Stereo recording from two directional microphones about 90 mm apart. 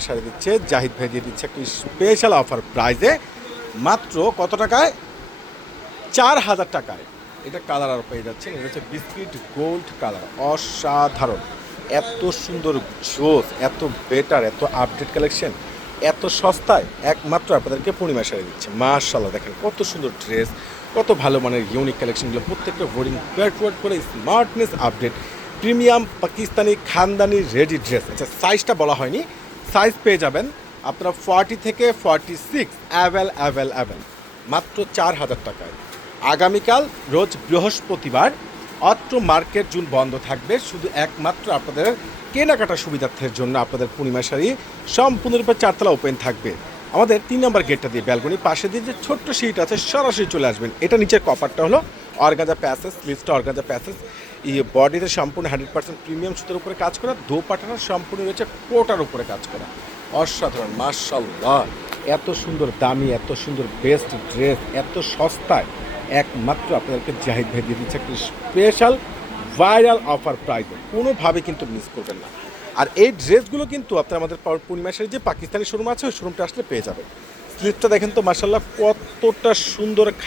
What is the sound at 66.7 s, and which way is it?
Speech, 15° left (ahead or behind).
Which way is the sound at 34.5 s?
15° left (ahead or behind).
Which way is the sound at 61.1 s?
15° left (ahead or behind).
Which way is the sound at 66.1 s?
30° left (ahead or behind).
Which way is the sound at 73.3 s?
20° right (ahead or behind).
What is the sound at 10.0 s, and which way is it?
Speech, 5° left (ahead or behind).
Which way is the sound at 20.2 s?
Centre (ahead or behind).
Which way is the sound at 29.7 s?
15° right (ahead or behind).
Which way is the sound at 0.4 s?
15° right (ahead or behind).